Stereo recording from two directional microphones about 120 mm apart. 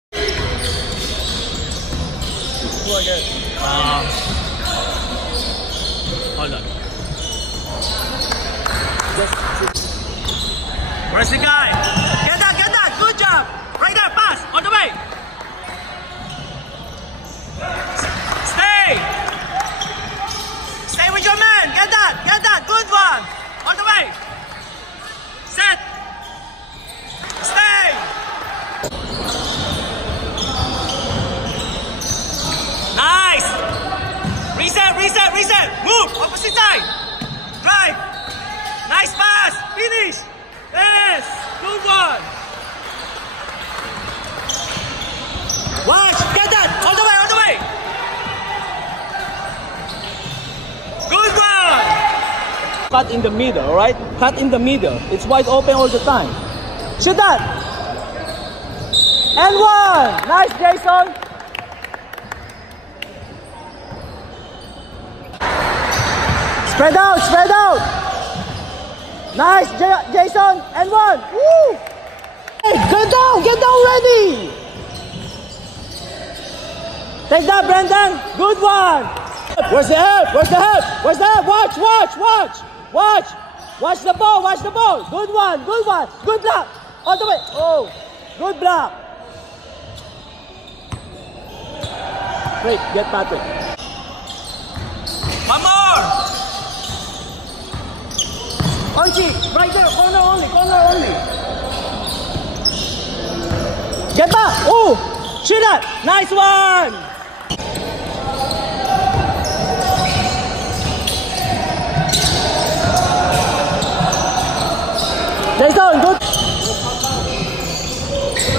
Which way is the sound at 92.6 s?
40° right (ahead or behind).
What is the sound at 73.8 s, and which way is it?
Speech, 35° right (ahead or behind).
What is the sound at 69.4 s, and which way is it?
Speech, 20° right (ahead or behind).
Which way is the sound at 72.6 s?
40° right (ahead or behind).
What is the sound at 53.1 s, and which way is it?
Speech, 65° right (ahead or behind).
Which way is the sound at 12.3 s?
30° right (ahead or behind).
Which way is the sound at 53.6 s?
50° right (ahead or behind).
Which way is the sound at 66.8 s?
20° right (ahead or behind).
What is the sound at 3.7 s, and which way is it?
Speech, 10° left (ahead or behind).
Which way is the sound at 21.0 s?
25° right (ahead or behind).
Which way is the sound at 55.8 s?
35° right (ahead or behind).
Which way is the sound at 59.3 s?
30° right (ahead or behind).